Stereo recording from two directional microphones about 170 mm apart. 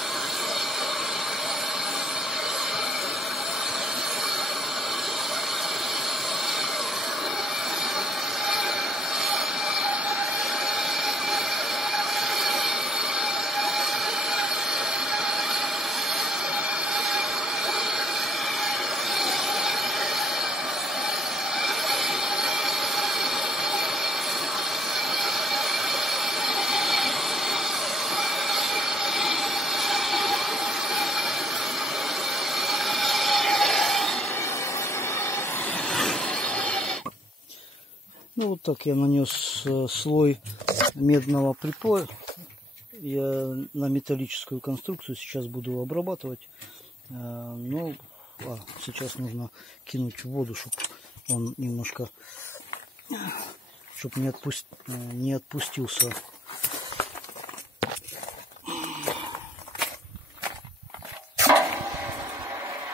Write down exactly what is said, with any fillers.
Ну, вот так я нанес слой медного припоя. Я на металлическую конструкцию сейчас буду обрабатывать. Но а, сейчас нужно кинуть в воду, чтобы он немножко, чтобы не, отпусти, не отпустился.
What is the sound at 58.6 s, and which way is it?
Music, 45° right (ahead or behind).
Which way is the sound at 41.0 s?
25° left (ahead or behind).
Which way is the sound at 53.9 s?
Centre (ahead or behind).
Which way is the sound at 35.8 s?
Centre (ahead or behind).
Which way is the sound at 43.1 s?
5° right (ahead or behind).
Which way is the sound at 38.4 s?
35° left (ahead or behind).